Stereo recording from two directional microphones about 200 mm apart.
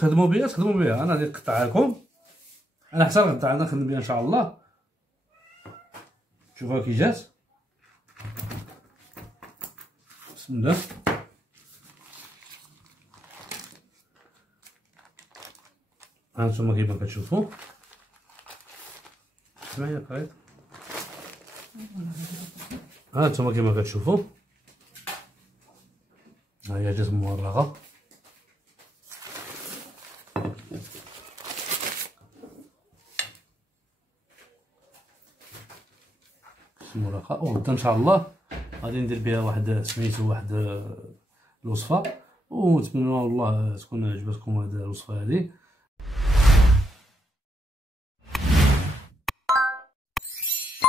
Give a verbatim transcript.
تخدموا بيا تخدموا بيا، انا غادي نقطعها لكم، انا حتى غدا انا نخدم بها ان شاء الله. شوفوها كي جات، بسم الله. هانتوما كيما كتشوفوا سمعي قريب، هانتوما كيما كتشوفوا ها هي جات مورغه. مورغه وغدا ان شاء الله غادي ندير بها واحد سميتو واحد الوصفه، ونتمنى والله تكون عجبتكم هذه الوصفه هذه.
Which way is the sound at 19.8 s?
5° right (ahead or behind).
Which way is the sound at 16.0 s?
15° right (ahead or behind).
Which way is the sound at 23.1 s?
15° right (ahead or behind).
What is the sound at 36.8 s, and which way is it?
Speech, 10° right (ahead or behind).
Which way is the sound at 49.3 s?
Centre (ahead or behind).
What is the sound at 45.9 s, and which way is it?
Music, centre (ahead or behind).